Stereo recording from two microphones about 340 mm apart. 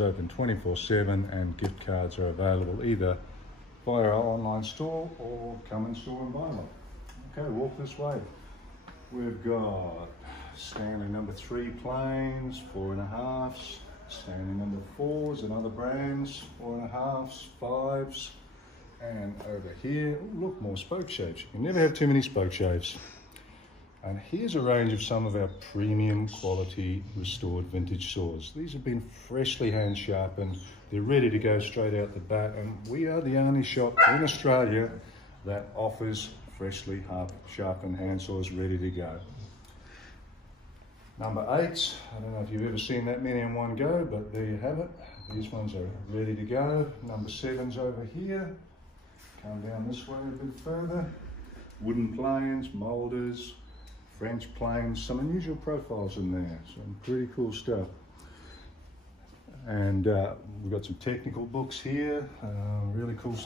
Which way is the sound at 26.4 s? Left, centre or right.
Centre.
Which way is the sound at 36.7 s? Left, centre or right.
Centre.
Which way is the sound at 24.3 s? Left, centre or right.
Centre.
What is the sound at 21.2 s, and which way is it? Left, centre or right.
Speech, centre.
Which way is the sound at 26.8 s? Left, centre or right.
Centre.